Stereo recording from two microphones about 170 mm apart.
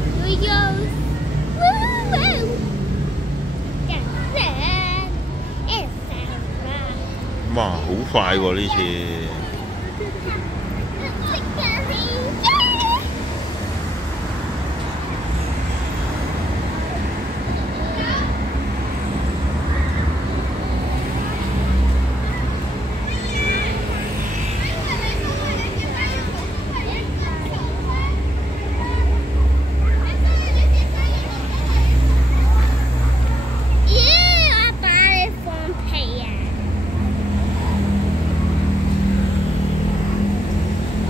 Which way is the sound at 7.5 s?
Centre (ahead or behind).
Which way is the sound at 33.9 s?
90° right.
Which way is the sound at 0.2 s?
25° left (ahead or behind).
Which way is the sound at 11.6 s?
10° right (ahead or behind).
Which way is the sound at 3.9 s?
40° left (ahead or behind).